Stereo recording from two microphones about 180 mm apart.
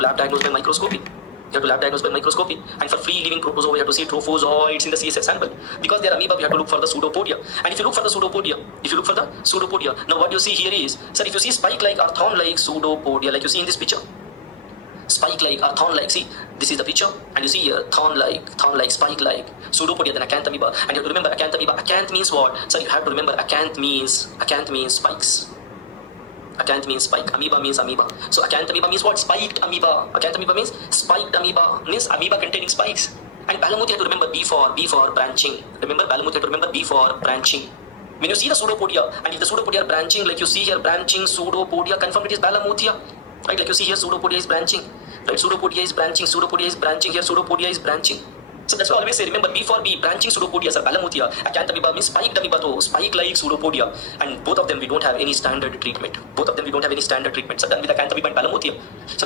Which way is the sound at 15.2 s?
45° left (ahead or behind).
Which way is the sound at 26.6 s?
45° left (ahead or behind).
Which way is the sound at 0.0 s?
45° left (ahead or behind).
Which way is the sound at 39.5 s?
45° left (ahead or behind).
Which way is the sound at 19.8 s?
45° left (ahead or behind).